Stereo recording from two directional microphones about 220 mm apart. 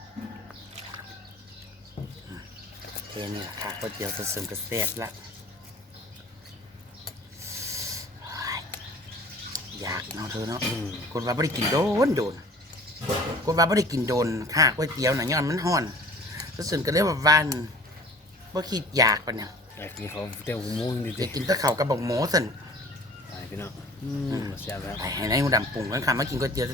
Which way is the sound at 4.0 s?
10° right (ahead or behind).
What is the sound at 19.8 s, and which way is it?
Speech, 10° left (ahead or behind).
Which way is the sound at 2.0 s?
30° left (ahead or behind).